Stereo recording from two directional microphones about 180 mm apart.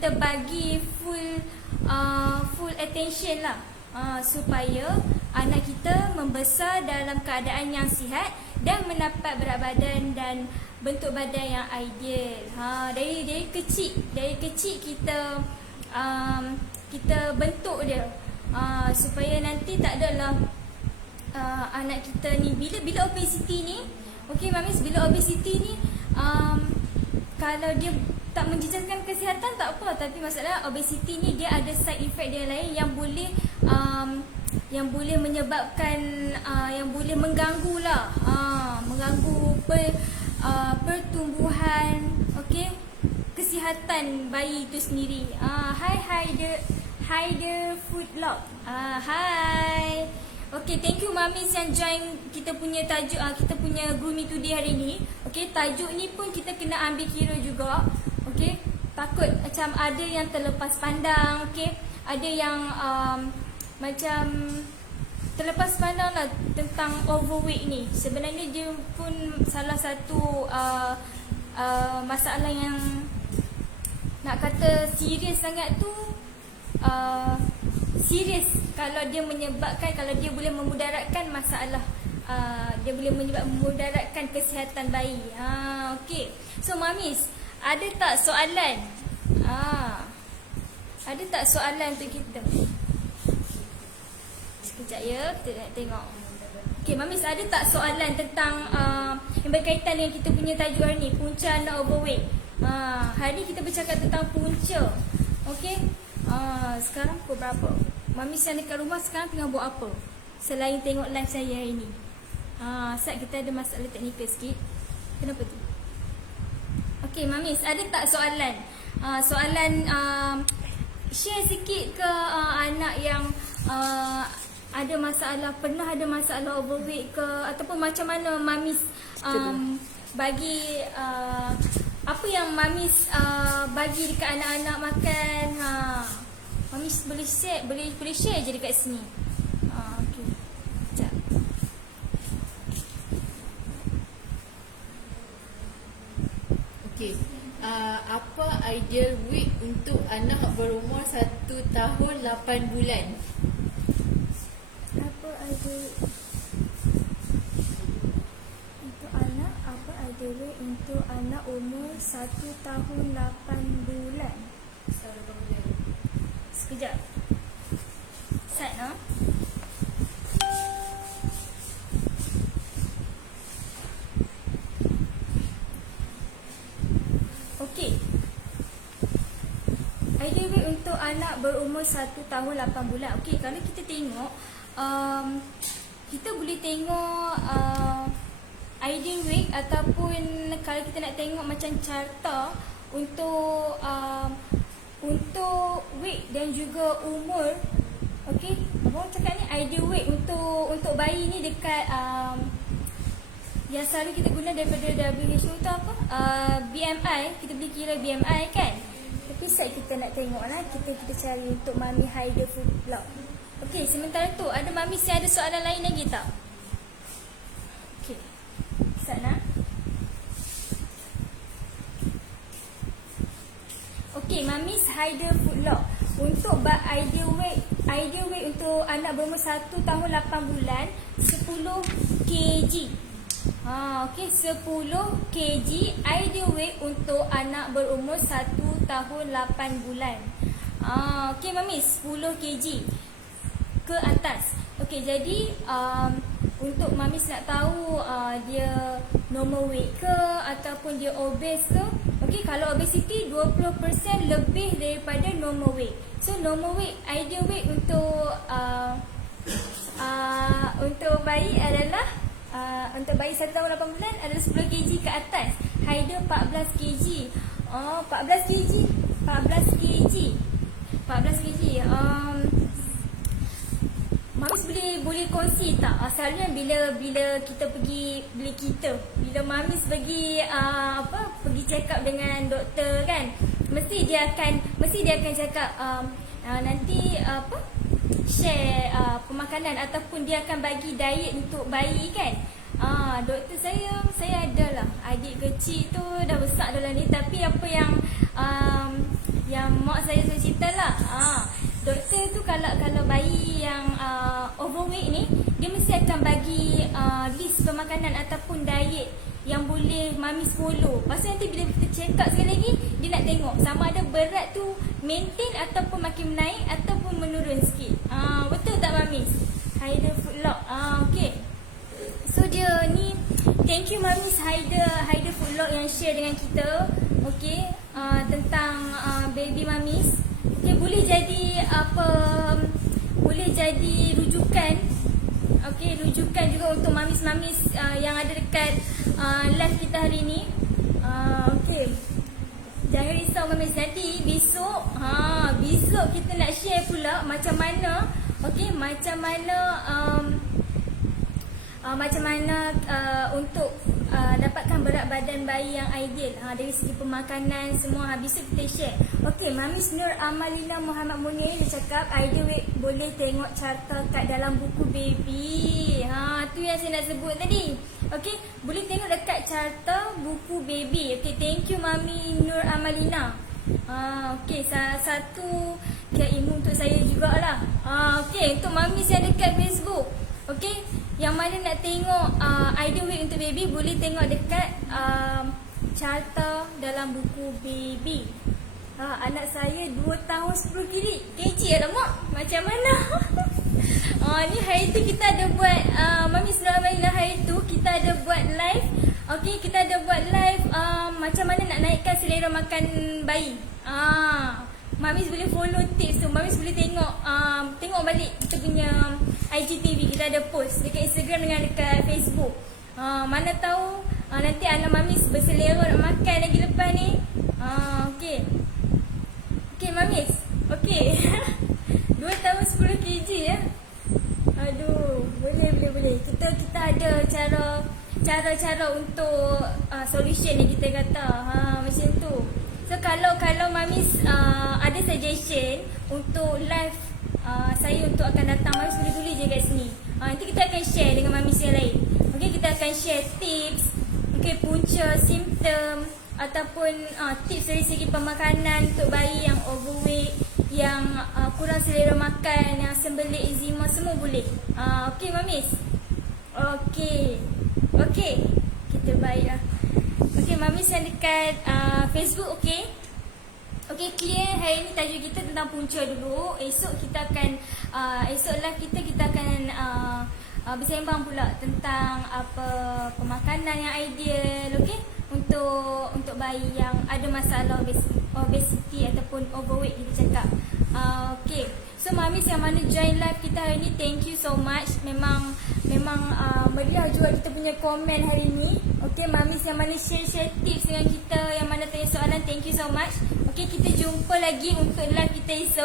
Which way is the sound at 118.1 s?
Centre (ahead or behind).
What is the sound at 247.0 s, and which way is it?
A woman's voice, 5° left (ahead or behind).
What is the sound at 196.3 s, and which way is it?
Speech, 10° left (ahead or behind).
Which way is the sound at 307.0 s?
5° left (ahead or behind).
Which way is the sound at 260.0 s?
10° left (ahead or behind).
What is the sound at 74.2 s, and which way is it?
A woman's voice, centre (ahead or behind).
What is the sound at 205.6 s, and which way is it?
Female singing, centre (ahead or behind).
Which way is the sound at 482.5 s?
5° left (ahead or behind).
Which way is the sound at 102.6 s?
Centre (ahead or behind).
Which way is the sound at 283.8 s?
10° left (ahead or behind).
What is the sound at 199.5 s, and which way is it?
Speech, 10° left (ahead or behind).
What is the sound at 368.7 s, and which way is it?
A woman's voice, 5° left (ahead or behind).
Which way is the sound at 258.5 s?
5° left (ahead or behind).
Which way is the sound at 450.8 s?
5° left (ahead or behind).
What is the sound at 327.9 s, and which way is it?
A woman's voice, 5° left (ahead or behind).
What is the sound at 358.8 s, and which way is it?
A woman's voice, 10° left (ahead or behind).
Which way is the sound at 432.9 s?
5° left (ahead or behind).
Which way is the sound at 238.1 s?
5° left (ahead or behind).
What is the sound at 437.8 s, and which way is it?
A woman's voice, 5° left (ahead or behind).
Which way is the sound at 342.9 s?
5° left (ahead or behind).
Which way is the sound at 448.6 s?
5° left (ahead or behind).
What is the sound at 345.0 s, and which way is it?
A woman's voice, centre (ahead or behind).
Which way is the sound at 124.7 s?
Centre (ahead or behind).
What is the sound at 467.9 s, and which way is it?
Child singing, 5° left (ahead or behind).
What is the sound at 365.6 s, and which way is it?
Speech, centre (ahead or behind).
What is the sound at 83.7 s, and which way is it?
A woman's voice, centre (ahead or behind).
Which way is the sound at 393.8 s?
Centre (ahead or behind).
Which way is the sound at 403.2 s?
Centre (ahead or behind).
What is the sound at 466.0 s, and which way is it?
Speech, 5° left (ahead or behind).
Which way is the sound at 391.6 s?
Centre (ahead or behind).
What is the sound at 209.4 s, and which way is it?
Speech, 15° left (ahead or behind).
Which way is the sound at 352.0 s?
10° left (ahead or behind).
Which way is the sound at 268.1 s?
15° left (ahead or behind).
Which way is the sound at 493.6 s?
Centre (ahead or behind).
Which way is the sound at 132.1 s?
5° left (ahead or behind).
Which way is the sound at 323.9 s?
10° left (ahead or behind).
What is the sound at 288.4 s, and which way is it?
Music, 5° left (ahead or behind).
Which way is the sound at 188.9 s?
Centre (ahead or behind).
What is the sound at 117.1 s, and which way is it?
A woman's voice, centre (ahead or behind).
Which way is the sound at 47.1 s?
10° left (ahead or behind).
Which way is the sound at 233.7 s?
5° left (ahead or behind).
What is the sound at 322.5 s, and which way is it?
A woman's voice, 5° left (ahead or behind).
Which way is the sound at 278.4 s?
Centre (ahead or behind).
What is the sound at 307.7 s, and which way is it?
Music, 5° left (ahead or behind).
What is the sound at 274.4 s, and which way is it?
A woman's voice, 10° left (ahead or behind).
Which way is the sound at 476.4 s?
5° left (ahead or behind).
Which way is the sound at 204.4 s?
5° left (ahead or behind).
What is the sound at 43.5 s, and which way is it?
A woman's voice, centre (ahead or behind).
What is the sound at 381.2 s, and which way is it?
A woman's voice, centre (ahead or behind).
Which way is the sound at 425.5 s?
15° left (ahead or behind).